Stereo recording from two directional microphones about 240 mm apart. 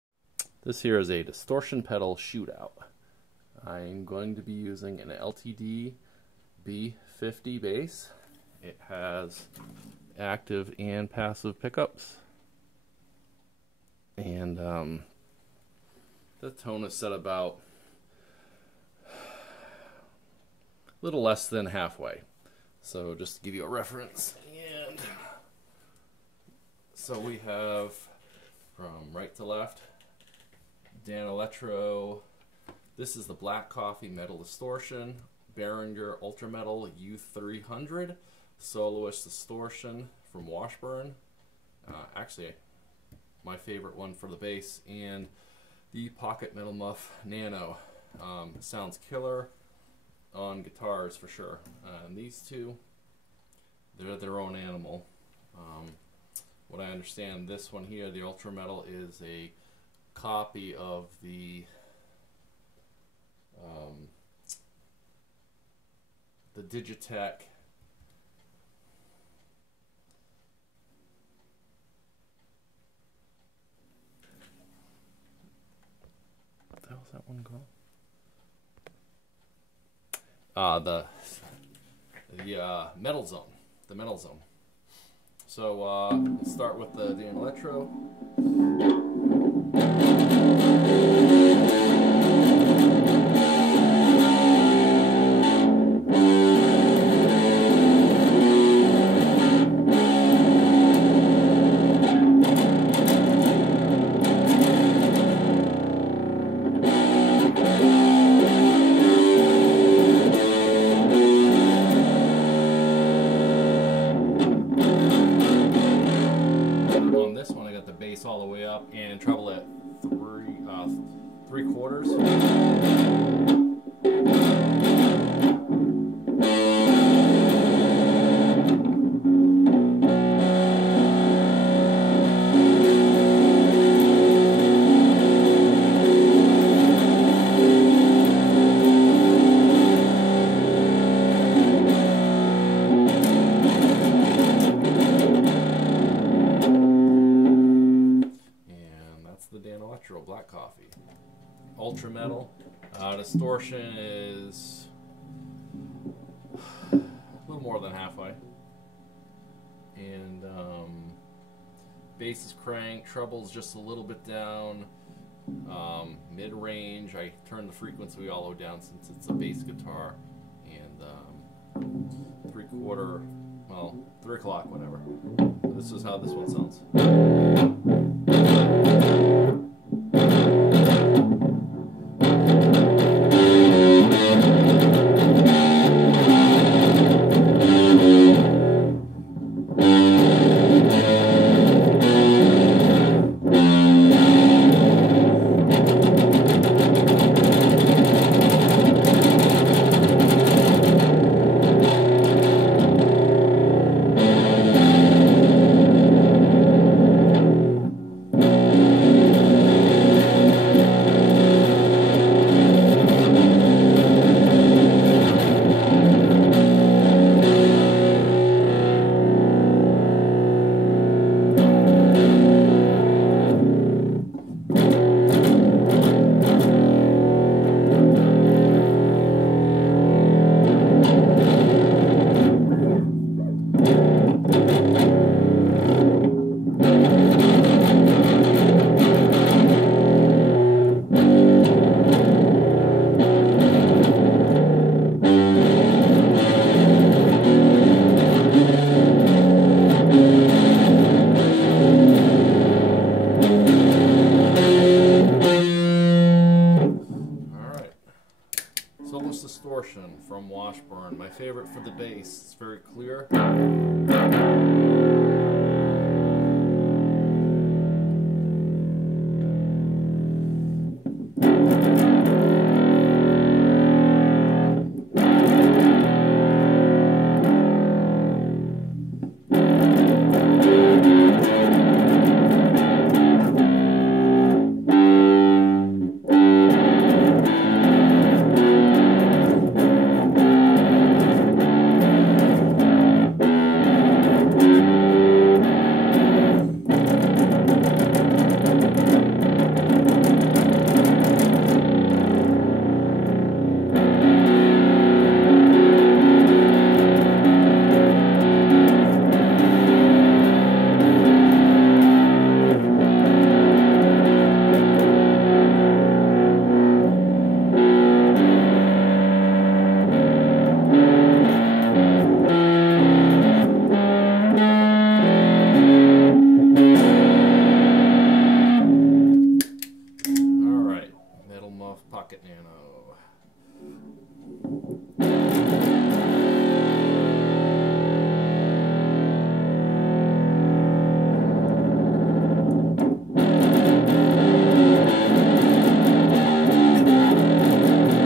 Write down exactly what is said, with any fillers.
This here is a distortion pedal shootout. I'm going to be using an L T D B fifty bass. It has active and passive pickups. And um, the tone is set about a little less than halfway. So just to give you a reference. And so we have from right to left, Danelectro. This is the Black Coffee Metal Distortion, Behringer Ultra Metal U three hundred, Soloist Distortion from Washburn. Uh, actually, my favorite one for the bass, and the Pocket Metal Muff Nano. Um, sounds killer on guitars for sure. Uh, and these two, they're their own animal. Um, what I understand, this one here, the Ultra Metal, is a copy of the um, the Digitech what the hell is that one called? Uh, the the uh, Metal Zone, the Metal Zone. So uh, let's start with the Danelectro. All the way up and treble at three uh, three quarters. Black Coffee. Ultra Metal. Uh, distortion is a little more than halfway. And um, bass is crank, treble's just a little bit down. Um, mid-range, I turned the frequency all the way down since it's a bass guitar. And um, three quarter, well, three o'clock, whatever. This is how this one sounds. Distortion from Washburn, my favorite for the bass. It's very clear. Pocket Nano.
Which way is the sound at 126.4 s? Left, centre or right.
Left.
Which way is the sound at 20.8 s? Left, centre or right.
Centre.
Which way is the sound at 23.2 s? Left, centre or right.
Centre.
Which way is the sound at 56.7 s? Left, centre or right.
Centre.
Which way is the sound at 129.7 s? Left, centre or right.
Left.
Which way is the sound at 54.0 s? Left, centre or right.
Centre.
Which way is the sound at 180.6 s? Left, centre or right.
Left.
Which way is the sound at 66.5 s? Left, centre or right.
Centre.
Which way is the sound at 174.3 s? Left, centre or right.
Centre.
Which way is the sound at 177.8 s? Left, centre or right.
Left.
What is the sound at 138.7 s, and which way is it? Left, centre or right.
Music, left.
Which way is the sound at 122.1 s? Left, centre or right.
Left.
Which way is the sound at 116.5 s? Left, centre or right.
Left.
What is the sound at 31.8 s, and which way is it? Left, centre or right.
Speech, left.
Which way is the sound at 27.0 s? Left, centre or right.
Left.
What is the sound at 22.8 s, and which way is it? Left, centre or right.
Speech, centre.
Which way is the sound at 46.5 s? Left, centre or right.
Centre.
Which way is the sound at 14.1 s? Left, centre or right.
Centre.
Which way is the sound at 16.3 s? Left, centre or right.
Centre.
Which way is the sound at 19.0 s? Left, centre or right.
Centre.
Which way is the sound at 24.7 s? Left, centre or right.
Centre.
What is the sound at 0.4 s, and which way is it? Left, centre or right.
Speech, centre.